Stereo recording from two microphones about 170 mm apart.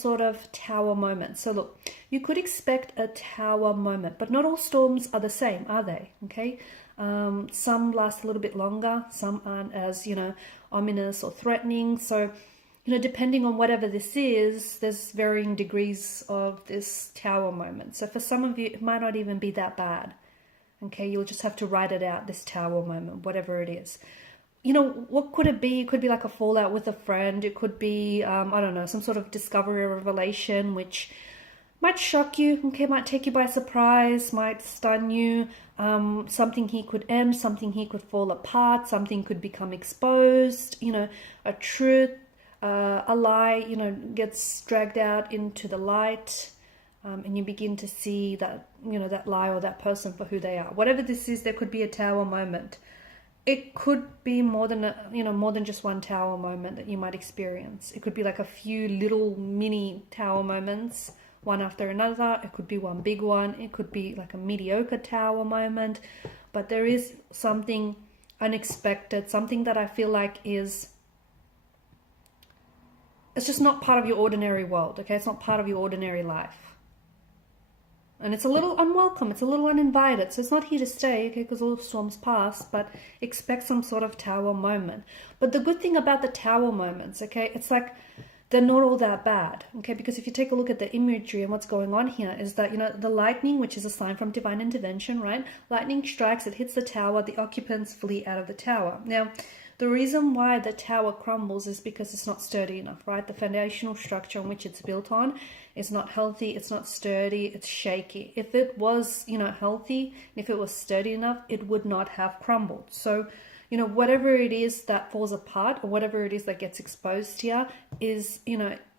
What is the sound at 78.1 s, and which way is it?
Speech, 45° right (ahead or behind).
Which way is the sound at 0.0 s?
45° right (ahead or behind).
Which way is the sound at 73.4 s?
55° right (ahead or behind).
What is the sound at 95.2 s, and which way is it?
Speech, 50° right (ahead or behind).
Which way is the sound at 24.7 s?
50° right (ahead or behind).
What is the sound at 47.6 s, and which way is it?
Speech, 50° right (ahead or behind).